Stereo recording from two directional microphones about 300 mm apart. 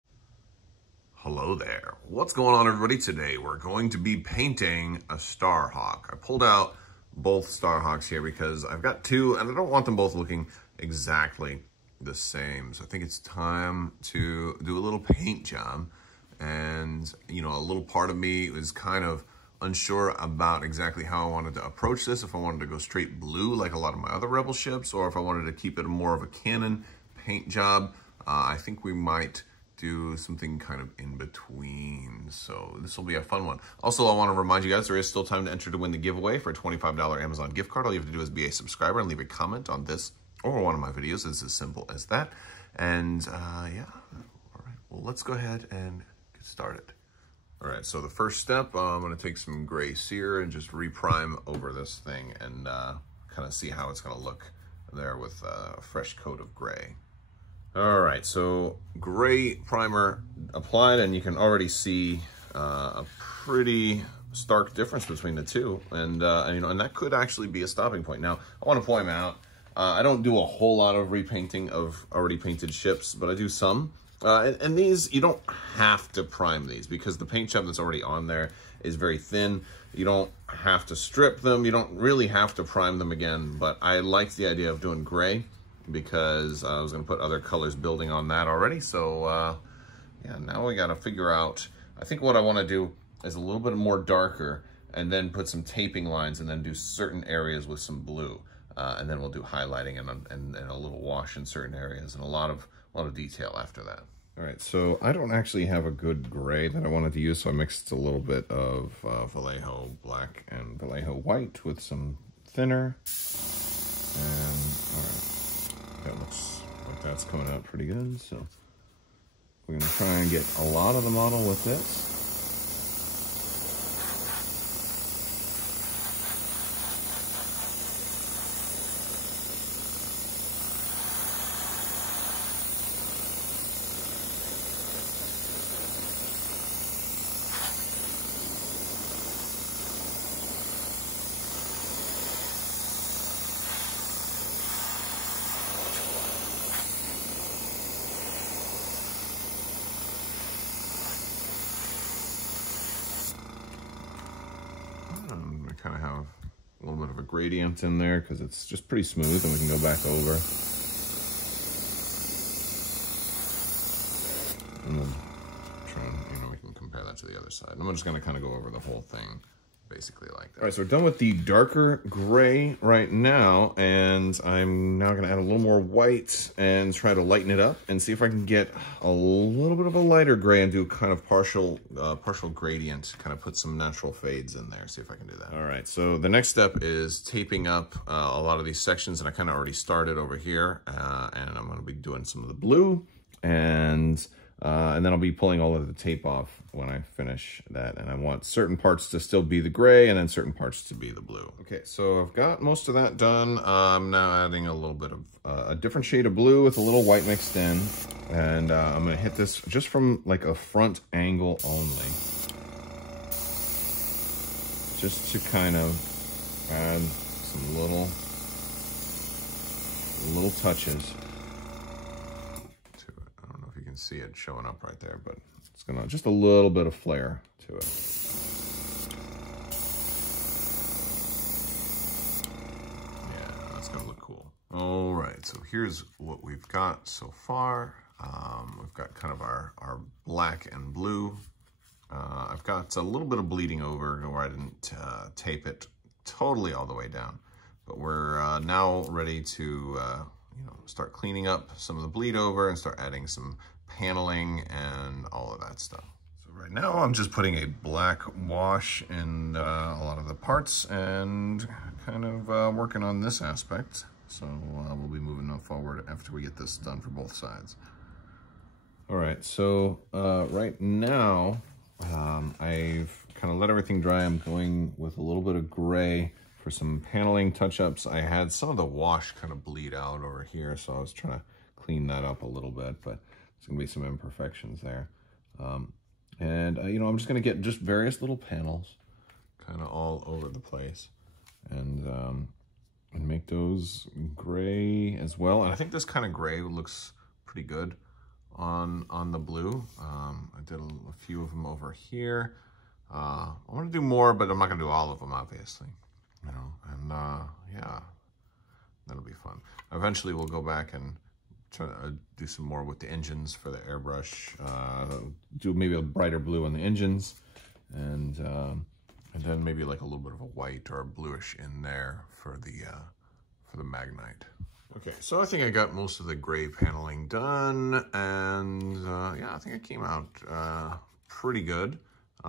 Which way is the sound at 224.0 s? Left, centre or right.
Centre.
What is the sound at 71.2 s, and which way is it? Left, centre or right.
Speech, centre.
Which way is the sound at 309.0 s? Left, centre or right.
Centre.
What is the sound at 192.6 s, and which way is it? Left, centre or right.
Speech, left.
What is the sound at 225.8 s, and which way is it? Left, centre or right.
Speech, left.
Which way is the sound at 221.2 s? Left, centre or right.
Centre.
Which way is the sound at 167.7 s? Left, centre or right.
Left.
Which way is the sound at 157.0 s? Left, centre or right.
Left.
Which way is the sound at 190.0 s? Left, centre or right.
Centre.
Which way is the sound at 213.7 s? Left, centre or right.
Centre.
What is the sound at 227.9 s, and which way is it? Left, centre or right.
Spray, centre.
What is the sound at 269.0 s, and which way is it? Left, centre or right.
Speech, left.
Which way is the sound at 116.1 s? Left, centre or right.
Left.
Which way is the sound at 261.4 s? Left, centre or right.
Centre.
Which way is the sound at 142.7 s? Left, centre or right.
Centre.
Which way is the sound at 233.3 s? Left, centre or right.
Centre.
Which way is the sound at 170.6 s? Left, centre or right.
Left.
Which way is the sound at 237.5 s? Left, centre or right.
Centre.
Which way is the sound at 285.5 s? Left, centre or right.
Left.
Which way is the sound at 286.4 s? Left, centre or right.
Left.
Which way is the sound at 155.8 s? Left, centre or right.
Centre.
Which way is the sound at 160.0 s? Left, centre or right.
Centre.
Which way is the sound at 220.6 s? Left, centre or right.
Left.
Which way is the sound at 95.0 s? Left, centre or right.
Centre.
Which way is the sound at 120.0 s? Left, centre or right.
Left.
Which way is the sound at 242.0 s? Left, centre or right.
Centre.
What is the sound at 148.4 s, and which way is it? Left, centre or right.
Vehicle, centre.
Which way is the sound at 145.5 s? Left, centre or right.
Centre.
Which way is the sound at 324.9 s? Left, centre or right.
Left.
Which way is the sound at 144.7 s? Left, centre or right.
Centre.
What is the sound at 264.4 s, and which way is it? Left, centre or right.
Speech, centre.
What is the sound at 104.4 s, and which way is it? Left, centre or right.
Speech, left.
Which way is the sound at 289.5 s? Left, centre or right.
Centre.